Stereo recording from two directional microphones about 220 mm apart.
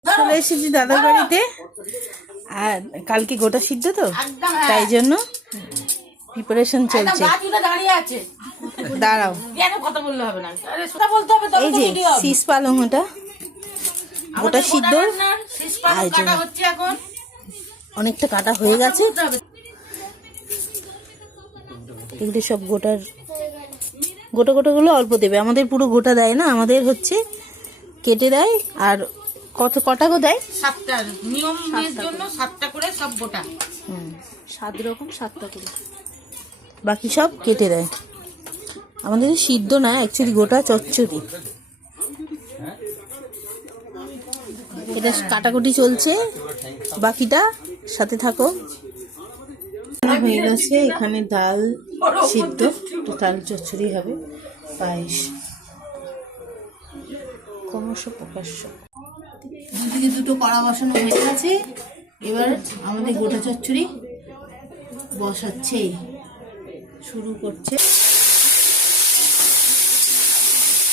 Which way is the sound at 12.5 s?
Centre (ahead or behind).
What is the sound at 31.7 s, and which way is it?
Speech, 5° left (ahead or behind).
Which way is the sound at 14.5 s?
Centre (ahead or behind).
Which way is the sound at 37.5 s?
15° right (ahead or behind).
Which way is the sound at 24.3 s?
5° right (ahead or behind).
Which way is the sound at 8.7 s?
Centre (ahead or behind).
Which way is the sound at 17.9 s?
15° left (ahead or behind).